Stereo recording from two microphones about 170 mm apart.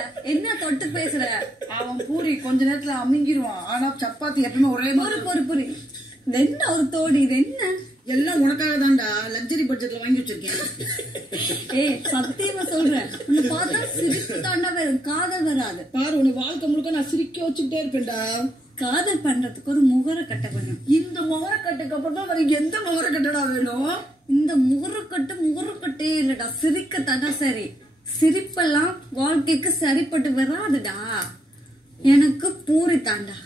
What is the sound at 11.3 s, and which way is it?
Speech, 25° left (ahead or behind).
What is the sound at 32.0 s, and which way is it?
A woman's voice, 30° left (ahead or behind).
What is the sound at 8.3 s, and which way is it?
Speech, 25° left (ahead or behind).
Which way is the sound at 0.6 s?
25° left (ahead or behind).